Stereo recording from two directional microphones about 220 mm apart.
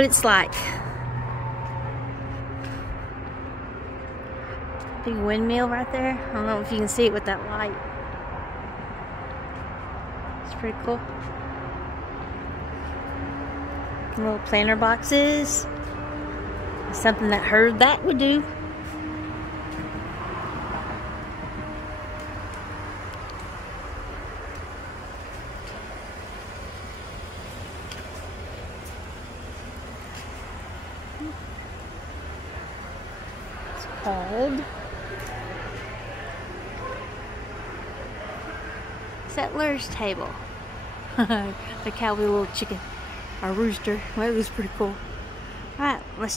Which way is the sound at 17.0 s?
10° left (ahead or behind).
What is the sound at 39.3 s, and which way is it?
A woman's voice, 5° left (ahead or behind).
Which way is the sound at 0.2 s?
5° left (ahead or behind).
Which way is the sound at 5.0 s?
Centre (ahead or behind).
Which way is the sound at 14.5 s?
15° left (ahead or behind).